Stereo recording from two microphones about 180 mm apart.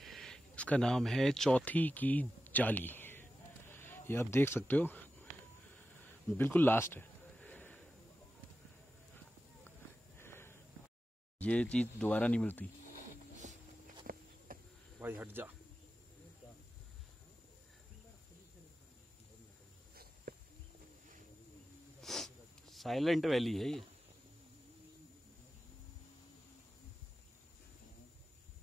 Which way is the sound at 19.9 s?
55° right (ahead or behind).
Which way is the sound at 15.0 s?
10° right (ahead or behind).